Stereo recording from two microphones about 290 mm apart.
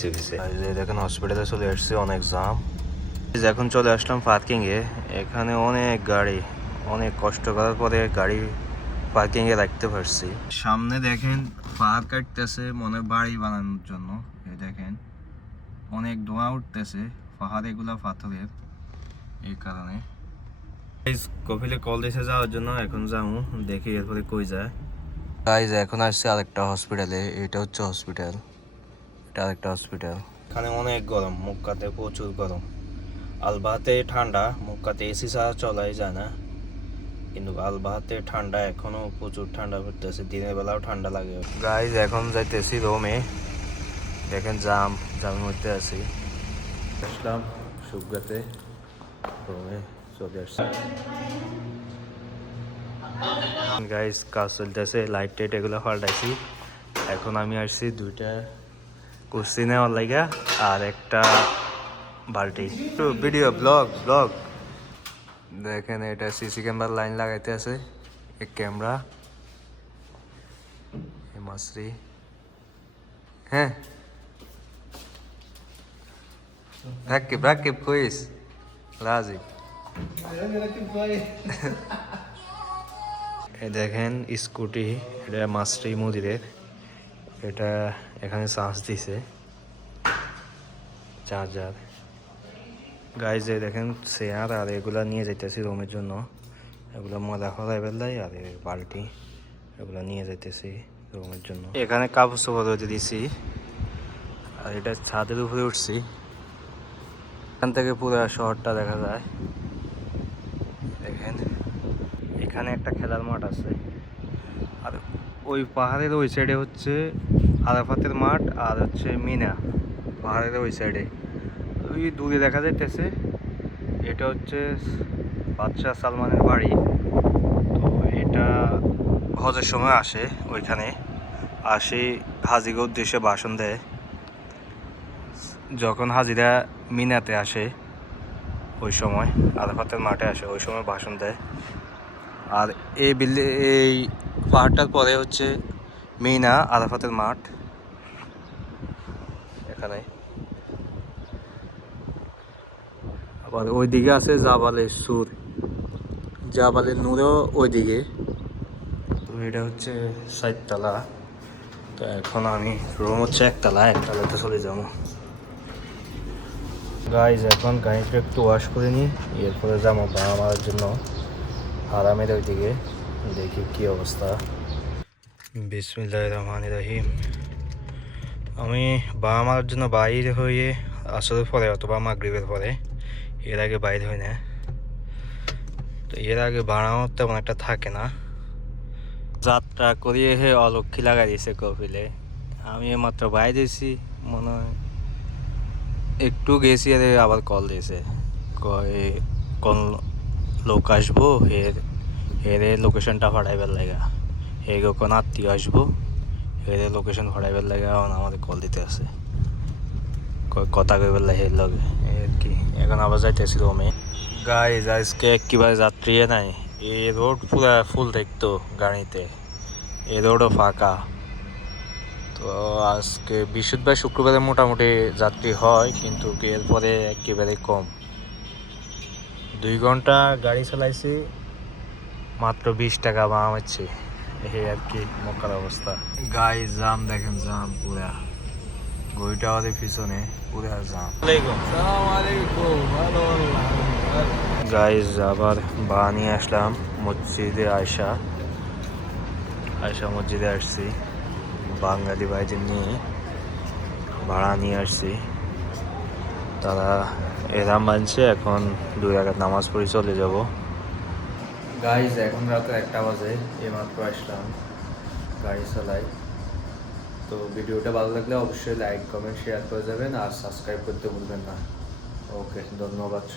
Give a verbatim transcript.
দেখেন হসপিটালে চলে আসছে, অনেক জাম। এখন চলে আসলাম পার্কিং এ, এখানে অনেক গাড়ি, অনেক কষ্ট করার পরে গাড়ি পার্কিং এ রাখতে পারছি। সামনে দেখেন পাহাড় কাটতেছে মনে বাড়ি বানানোর জন্য, এই দেখেন অনেক ধোঁয়া উঠতেছে, পাহাড় এগুলা পাথরের, এই কারণে কপিলে কল দিয়েছে যাওয়ার জন্য। এখন যাবো, দেখি এরপরে কই যায়। গাইজ এখন আসছে আরেকটা হসপিটালে, এটা হচ্ছে হসপিটাল, এটা আরেকটা হসপিটাল। এখানে অনেক গরম, মক্কাতে প্রচুর গরম। আলবাহাতে ঠান্ডা, মক্কাতে এসি ছাড়া চলাই যায় না, কিন্তু আলবাহাতে ঠান্ডা, এখনো প্রচুর ঠান্ডা পড়তেছে, দিনের বেলাও ঠান্ডা লাগে। গাইজ এখন যাইতেছি রোমে, দেখেন জাম, জামের মধ্যে আছি। আসলাম সুগাতে, রোমে চলে আসছি। গাইজ কাজ চলতেছে, লাইট টাইট এগুলো পাল্টাইছি। এখন আমি আসছি দুইটা কুর্সি নেওয়ার লাগা আর একটা বাল্টি। তো ভিডিও ব্লগ ব্লগ দেখেন, এটা সিসি ক্যামেরার লাইন লাগাইতে আছে, এক ক্যামেরা মাসরি। হ্যাঁ রাকিব রাকিব কইস রাজি। দেখেন স্কুটি, এটা মাসরি মুদিরের, এটা এখানে চার্জ দিছে, চার্জার। গাইজ দেখেন চেয়ার আর এগুলা নিয়ে যাইতেছি রুমের জন্য, এগুলো মজা খাওয়া বেলায়, আর বালতি এগুলো নিয়ে যাইতেছি রুমের জন্য। এখানে কাপড় চোপড় রোদে দিছি, আর এটা ছাদের উপরে উঠছি, এখান থেকে পুরো শহরটা দেখা যায়। দেখেন এখানে একটা খেলার মাঠ আছে, আর ওই পাহাড়ের ওই সাইডে হচ্ছে আরাফাতের মাঠ, আর হচ্ছে মিনা পাহাড়ের ওই সাইডে ওই দূরে দেখা যাইতেছে, এটা হচ্ছে বাদশাহ সালমানের বাড়ি। তো এটা হজের সময় আসে, ওইখানে আসে হাজিকে উদ্দেশ্যে ভাষণ দেয়। যখন হাজিরা মিনাতে আসে ওই সময়, আরাফাতের মাঠে আসে ওই সময় ভাষণ দেয়। আর এই বিল্ডিং, এই পাহাড়টার পরে হচ্ছে মিনা, আরাফাতের মাঠ। এখানে আবার ওইদিকে আছে জাবালের সুর, জাবালের নূরও ওইদিকে। তো এটা হচ্ছে সাততলা। তো এখন আমি রুম হচ্ছে একতলা, একতলাতে চলে যাবো। গাইজ এখন গাড়িটা একটু ওয়াশ করে নিই, এরপরে যাবো ভাড়া মারার জন্য হারামের ওইদিকে, দেখি কি অবস্থা। বিসমিল্লাহির রহমানির রহিম। আমি ভাড়া মারার জন্য বাইর হয়ে আসরের পরে অথবা মাগরিবের পরে, এর আগে বাইর হই না। তো এর আগে ভাড়াও তেমন একটা থাকে না। যাত্রা করিয়ে হে অলক্ষী লাগাই দিয়েছে কপিলে। আমি মাত্র বাইর দিয়েছি, মনে হয় একটু গেছি, আর আবার কল দিয়েছে, কয়ে কোন লোক আসবো, হের হেরে লোকেশনটা ভাড়াইবার লাগা, হে কোন আত্মীয় আসবো, হেরে লোকেশন ভাড়াইবার লাগা আমাদের কল দিতে আছে, কথা কইবার লাগে এর লগে আর কি। এখন আবার যাইতেছি রোমে। গাইজ আজকে একেবারে যাত্রী নাই, এই রোড পুরা ফুল দেখতো গাড়িতে, এই রোডও ফাঁকা। তো আজকে বৃহস্পতিবার শুক্রবারে মোটামুটি যাত্রী হয়, কিন্তু এরপরে একেবারে কম। দুই ঘন্টা গাড়ি চালাইছি, মাত্র বিশ টাকা বা হচ্ছে, এই আর কি মক্কার অবস্থা। গাইজ জাম দেখেন, জাম পুরা, গইটা আমাদের পিছনে পুরা জাম। গাইজ আবার বা নিয়ে আসলাম মসজিদে আয়সা, আয়সা মসজিদে আসছি, বাঙালি ভাইদের নিয়ে ভাড়া নিয়ে আসছি। তারা এরাম বানছে, এখন দুই রাকাত নামাজ পড়ে চলে যাব। গাইজ এখন রাতে একটা বাজে, এইমাত্র আসলাম গাড়ি চালাই। তো ভিডিওটা ভালো লাগলে অবশ্যই লাইক কমেন্ট শেয়ার করে যাবেন, আর সাবস্ক্রাইব করতে ভুলবেন না। ওকে, ধন্যবাদ।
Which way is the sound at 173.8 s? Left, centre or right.
Centre.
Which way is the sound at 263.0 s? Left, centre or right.
Centre.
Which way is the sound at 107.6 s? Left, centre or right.
Centre.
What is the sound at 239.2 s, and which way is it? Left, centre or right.
Speech, centre.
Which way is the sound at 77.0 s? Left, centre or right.
Centre.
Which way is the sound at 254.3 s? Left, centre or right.
Centre.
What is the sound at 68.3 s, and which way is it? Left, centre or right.
Speech, centre.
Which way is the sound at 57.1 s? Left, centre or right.
Centre.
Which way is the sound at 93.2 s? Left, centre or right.
Centre.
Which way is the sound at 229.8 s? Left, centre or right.
Centre.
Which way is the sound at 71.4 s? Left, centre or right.
Centre.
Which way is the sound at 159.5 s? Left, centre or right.
Centre.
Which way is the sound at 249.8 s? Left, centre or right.
Centre.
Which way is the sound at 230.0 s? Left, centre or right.
Centre.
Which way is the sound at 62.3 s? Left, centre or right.
Centre.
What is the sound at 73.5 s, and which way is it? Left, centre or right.
A man's voice, centre.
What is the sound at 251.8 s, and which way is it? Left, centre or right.
Speech, centre.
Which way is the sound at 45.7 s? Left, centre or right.
Centre.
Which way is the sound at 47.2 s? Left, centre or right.
Centre.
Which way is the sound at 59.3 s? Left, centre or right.
Centre.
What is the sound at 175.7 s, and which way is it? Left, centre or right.
Speech, centre.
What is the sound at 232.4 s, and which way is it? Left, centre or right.
Speech, centre.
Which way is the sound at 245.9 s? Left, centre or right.
Centre.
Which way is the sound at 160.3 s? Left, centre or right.
Centre.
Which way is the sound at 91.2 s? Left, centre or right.
Centre.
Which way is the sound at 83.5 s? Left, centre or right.
Centre.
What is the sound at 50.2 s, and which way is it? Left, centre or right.
Speech, centre.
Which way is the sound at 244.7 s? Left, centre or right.
Centre.